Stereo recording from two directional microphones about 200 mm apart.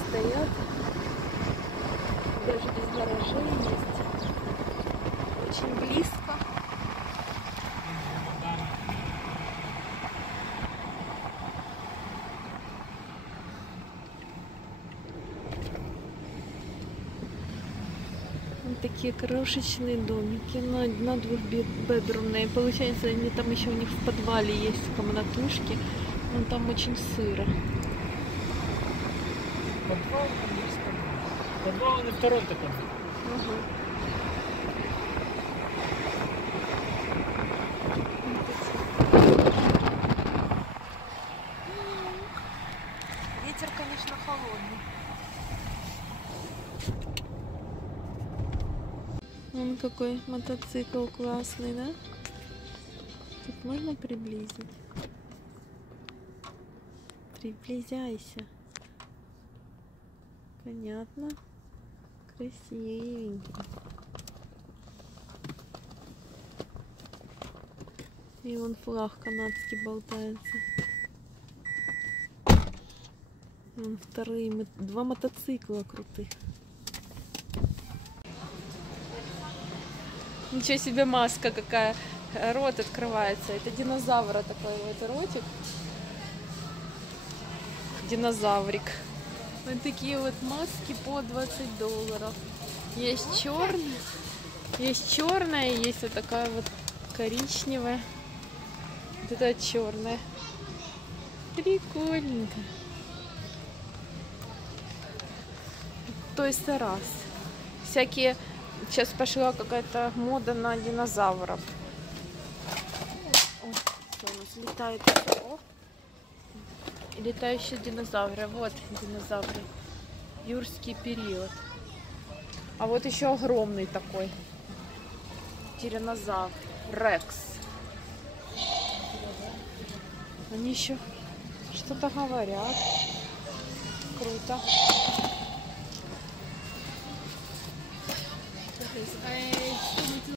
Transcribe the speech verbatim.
стоят. Даже без гаражей есть. Очень близко. Вот такие крошечные домики на, на двухбедрумные. Получается, они там еще у них в подвале есть комнатушки. Но там очень сыро. Подвал, там есть подвал. Подвал на втором таком. Угу. Ветер, конечно, холодный. Вон какой мотоцикл классный, да? Тут можно приблизить? Приблизяйся. Понятно. Красивенько. И вон флаг канадский болтается. Вон вторые, два мотоцикла крутых. Ничего себе, маска какая. Рот открывается. Это динозавра такой вот ротик. Динозаврик. Вот такие вот маски по двадцать долларов. Есть черная, есть черная, есть вот такая вот коричневая. Вот это черная. Прикольненько. Тойс ар Ас. Всякие. Сейчас пошла какая-то мода на динозавров. Ой, все, у нас летает. Летающие динозавры. Вот динозавры. Юрский период. А вот еще огромный такой. Тираннозавр. Рекс. Они еще что-то говорят. Круто.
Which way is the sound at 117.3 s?
Centre (ahead or behind).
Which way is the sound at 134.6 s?
25° left (ahead or behind).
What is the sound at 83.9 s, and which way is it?
Speech, 20° right (ahead or behind).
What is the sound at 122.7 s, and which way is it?
Speech, 10° left (ahead or behind).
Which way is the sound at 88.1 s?
Centre (ahead or behind).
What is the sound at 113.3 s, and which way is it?
Whip, 25° left (ahead or behind).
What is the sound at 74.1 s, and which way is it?
Speech, 5° right (ahead or behind).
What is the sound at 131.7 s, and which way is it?
Speech, 5° right (ahead or behind).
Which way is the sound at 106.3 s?
5° left (ahead or behind).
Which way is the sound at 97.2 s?
Centre (ahead or behind).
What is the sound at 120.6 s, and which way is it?
Speech, centre (ahead or behind).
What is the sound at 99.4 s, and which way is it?
Speech, centre (ahead or behind).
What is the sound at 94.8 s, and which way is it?
Speech, 10° left (ahead or behind).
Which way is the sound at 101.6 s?
Centre (ahead or behind).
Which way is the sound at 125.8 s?
Centre (ahead or behind).